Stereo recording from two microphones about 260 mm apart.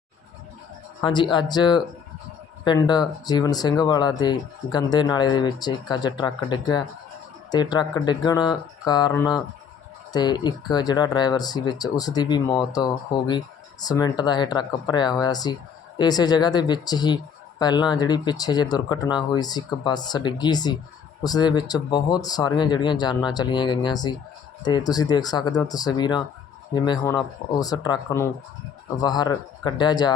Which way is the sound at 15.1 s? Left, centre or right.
Centre.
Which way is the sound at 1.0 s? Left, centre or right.
Centre.